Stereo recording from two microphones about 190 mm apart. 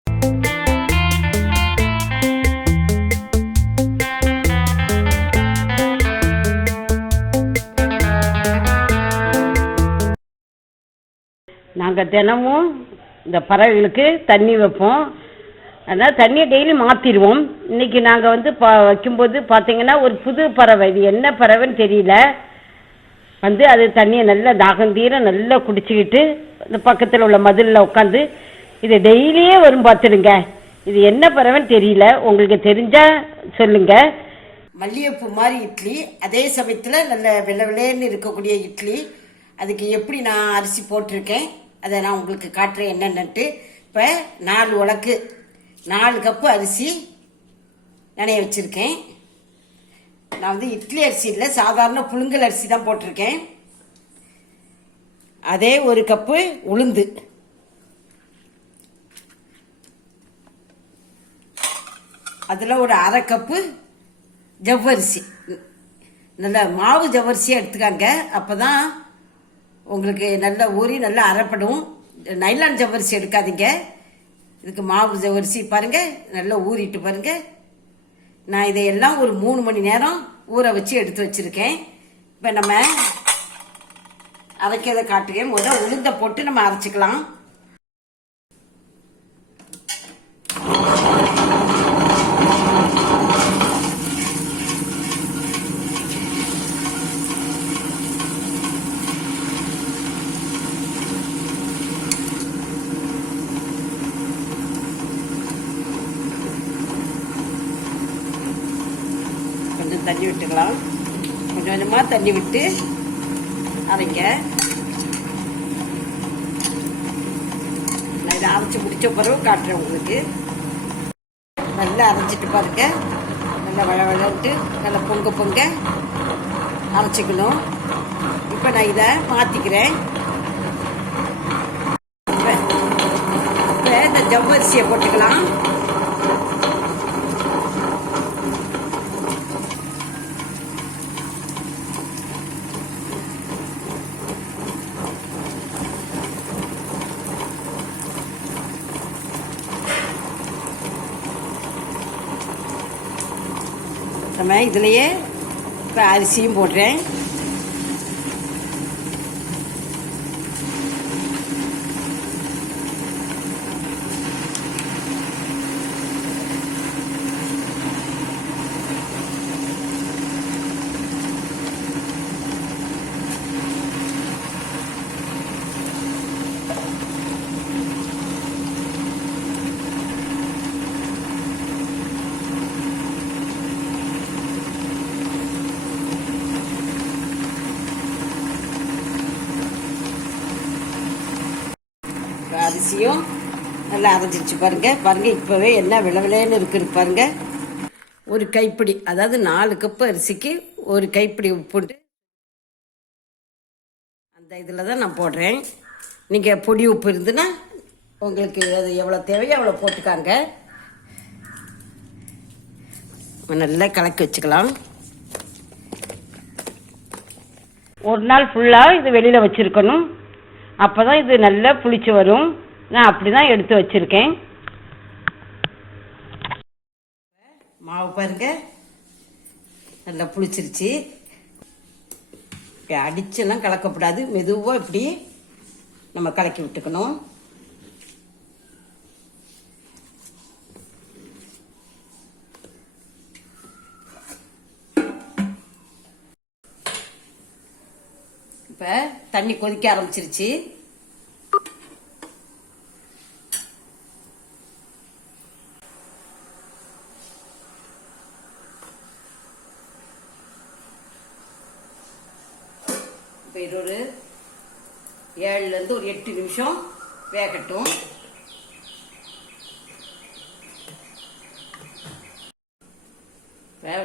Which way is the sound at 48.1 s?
50° left (ahead or behind).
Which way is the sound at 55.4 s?
45° left (ahead or behind).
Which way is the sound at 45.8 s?
45° left (ahead or behind).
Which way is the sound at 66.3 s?
50° left (ahead or behind).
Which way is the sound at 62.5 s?
40° left (ahead or behind).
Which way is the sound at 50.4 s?
45° left (ahead or behind).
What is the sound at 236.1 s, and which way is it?
A woman's voice, 35° left (ahead or behind).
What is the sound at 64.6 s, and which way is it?
A woman's voice, 45° left (ahead or behind).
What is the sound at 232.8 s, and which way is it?
A woman's voice, 40° left (ahead or behind).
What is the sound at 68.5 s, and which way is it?
A woman's voice, 50° left (ahead or behind).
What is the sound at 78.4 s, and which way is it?
A woman's voice, 45° left (ahead or behind).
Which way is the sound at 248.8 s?
45° left (ahead or behind).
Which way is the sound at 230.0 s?
45° left (ahead or behind).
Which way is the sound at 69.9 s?
50° left (ahead or behind).